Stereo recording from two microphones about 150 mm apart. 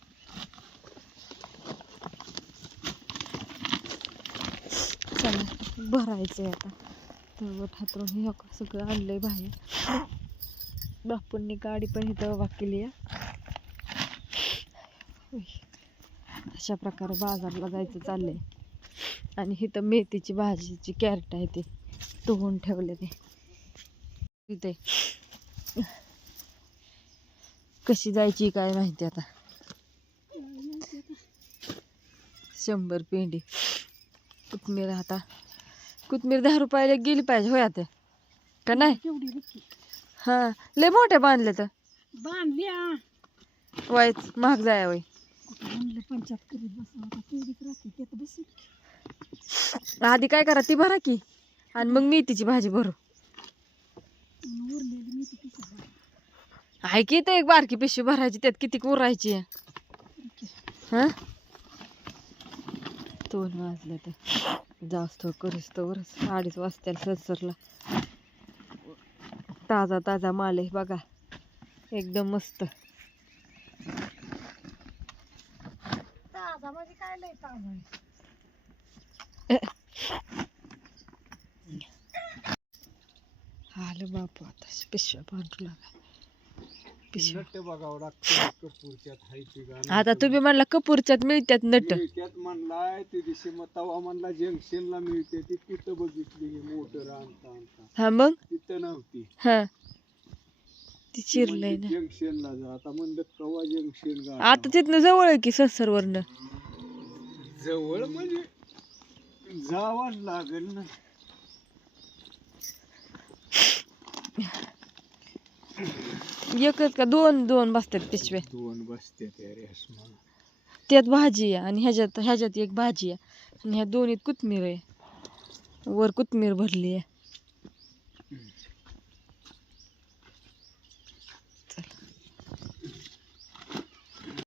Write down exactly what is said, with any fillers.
चला भरायचं आहे आता. तर ठातरून हे सगळं आणलंय बाहेर. बापूंनी गाडी पण इथं उभा केली आहे. अशा प्रकारे बाजारला जायचं चाललंय. आणि इथं मेथीची भाजीची कॅरेट आहे ते धुवून ठेवले ते इथे. कशी जायची काय माहिती आता. शंभर पेंडी कोथमीर. आता कोथमीर दहा रुपयाला गेली पाहिजे होय आता का नाही. हा लय मोठ्या बांधले तर बांधल्या वाईच महाग जाय वय. आधी काय करा ती भरा की आणि मग मेथीची भाजी भरू. आहे की तर एक बारकी पिशवी भरायची त्यात किती उरायची. हा दोन वाजले तर जास्त करूच तर अडीच वाजता सरसरला. ताजा ताजा माल आहे बघा एकदम मस्त. ताजा म्हणजे काय लय ताजा. आलं बापू आता पिशव्या बांधू लागा. आता तुम्ही म्हणला कपूरच्यात मिळतात नट. जंक्शनला मिळते ती तिथं बघितली मोटर आणता आणता. हा मग तिथं नव्हती. हा ती चिरलंय ना जंक्शनला जा. आता म्हणलं कवा जंक्शन. आता तिथनं जवळ आहे की ससरवरनं. जवळ म्हणजे जावं लागेल ना. एकच का दोन दोन बसतात पिशव्या. दोन बसतात त्यात भाजी आहे आणि ह्याच्यात ह्याच्यात एक भाजी आहे आणि ह्या दोन्हीत कोथमीर आहे. वर कोथमीर भरली आहे.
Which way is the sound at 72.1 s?
5° left (ahead or behind).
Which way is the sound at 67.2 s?
Centre (ahead or behind).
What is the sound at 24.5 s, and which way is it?
Speech, centre (ahead or behind).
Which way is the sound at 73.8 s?
Centre (ahead or behind).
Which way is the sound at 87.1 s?
10° left (ahead or behind).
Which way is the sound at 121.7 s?
5° right (ahead or behind).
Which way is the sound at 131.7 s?
5° left (ahead or behind).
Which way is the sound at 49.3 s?
15° left (ahead or behind).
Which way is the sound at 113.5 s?
10° left (ahead or behind).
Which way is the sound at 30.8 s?
10° left (ahead or behind).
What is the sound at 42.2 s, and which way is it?
Speech, 5° right (ahead or behind).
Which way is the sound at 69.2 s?
5° left (ahead or behind).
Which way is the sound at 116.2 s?
25° left (ahead or behind).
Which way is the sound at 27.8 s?
20° left (ahead or behind).